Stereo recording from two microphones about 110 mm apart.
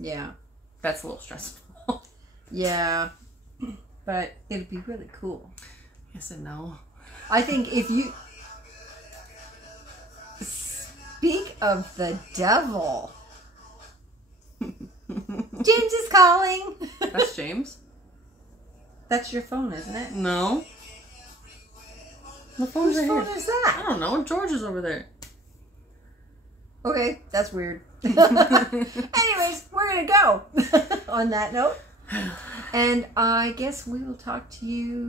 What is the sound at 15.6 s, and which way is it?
A child's voice, 30° right (ahead or behind).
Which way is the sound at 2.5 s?
30° right (ahead or behind).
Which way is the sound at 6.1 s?
10° left (ahead or behind).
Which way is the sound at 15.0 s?
20° left (ahead or behind).